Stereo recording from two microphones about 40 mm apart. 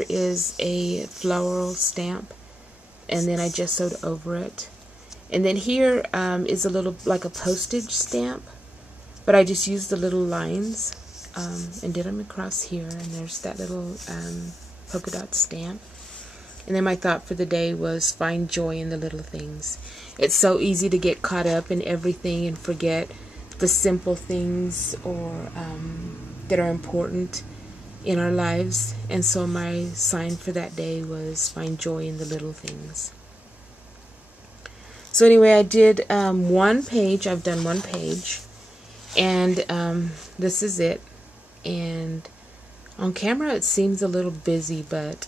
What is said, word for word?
is a floral stamp, and then I just sewed over it. And then here um, is a little like a postage stamp, but I just used the little lines um, and did them across here, and there's that little um, polka dot stamp. And then my thought for the day was find joy in the little things. It's so easy to get caught up in everything and forget the simple things or um, that are important in our lives. And so my sign for that day was find joy in the little things. So anyway, I did um, one page. I've done one page, and um, this is it. And on camera it seems a little busy, but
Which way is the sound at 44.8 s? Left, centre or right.
Centre.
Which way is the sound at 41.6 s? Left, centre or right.
Centre.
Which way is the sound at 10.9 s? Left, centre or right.
Centre.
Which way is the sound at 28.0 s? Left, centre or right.
Centre.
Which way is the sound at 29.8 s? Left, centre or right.
Centre.